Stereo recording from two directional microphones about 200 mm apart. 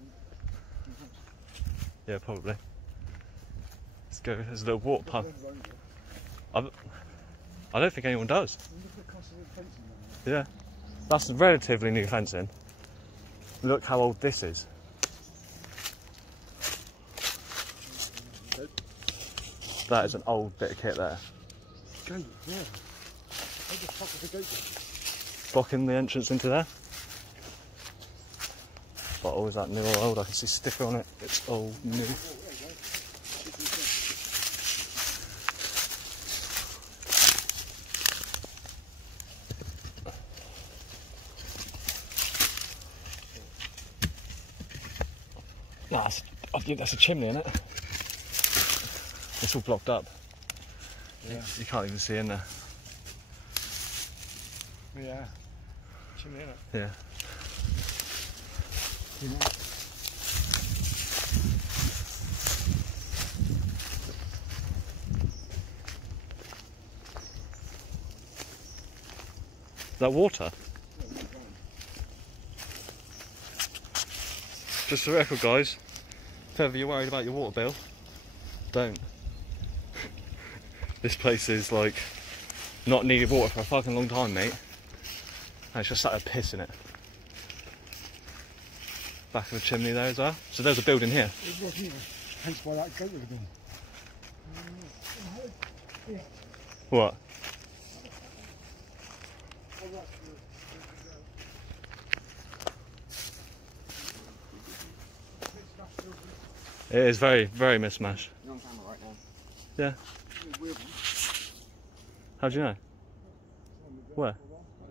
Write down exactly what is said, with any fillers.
Yeah, probably. Let's go. There's a little water path. I don't think anyone does. Yeah, that's relatively new fencing. Look how old this is. That is an old bit of kit there. Goat, yeah. Where the fuck is the goat? Blocking the entrance into there. Bottle, is that new or old? I can see sticker on it. It's old, new. Nah, I think that's a chimney, isn't it? It's all blocked up. Yeah. You can't even see in there. Yeah. Chimney, isn't it? Yeah. Yeah. Is that water? Just for the record, guys, if ever you're worried about your water bill, don't. This place is like not needed water for a fucking long time, mate. And it's just sat there pissing it. Back of the chimney there as well. So there's a building here. It was here. Hence why that gate would have been. What? It is very, very mismatched. You're on camera right now. Yeah. How do you know? Where?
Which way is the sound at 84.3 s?
10° left (ahead or behind).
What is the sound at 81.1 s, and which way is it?
Speech, 20° left (ahead or behind).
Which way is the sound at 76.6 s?
20° left (ahead or behind).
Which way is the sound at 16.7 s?
Centre (ahead or behind).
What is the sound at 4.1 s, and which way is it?
Speech, centre (ahead or behind).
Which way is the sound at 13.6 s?
15° left (ahead or behind).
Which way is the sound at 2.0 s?
5° right (ahead or behind).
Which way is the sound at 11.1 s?
20° left (ahead or behind).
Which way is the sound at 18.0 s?
15° right (ahead or behind).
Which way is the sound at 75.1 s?
5° left (ahead or behind).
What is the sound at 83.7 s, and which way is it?
Speech, 30° left (ahead or behind).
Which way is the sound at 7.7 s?
Centre (ahead or behind).